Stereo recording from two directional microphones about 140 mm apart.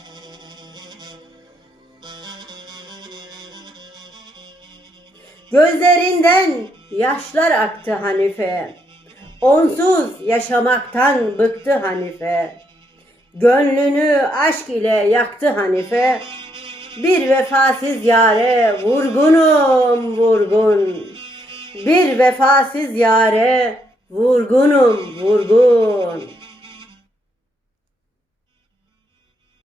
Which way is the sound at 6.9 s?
10° left (ahead or behind).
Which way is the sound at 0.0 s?
30° right (ahead or behind).